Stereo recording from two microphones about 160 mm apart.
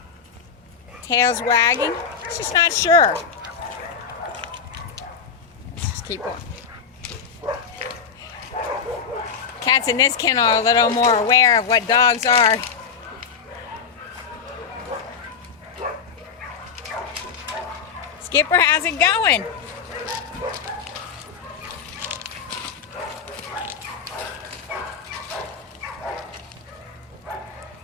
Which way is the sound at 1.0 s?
20° left (ahead or behind).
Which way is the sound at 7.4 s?
25° right (ahead or behind).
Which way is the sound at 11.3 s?
25° left (ahead or behind).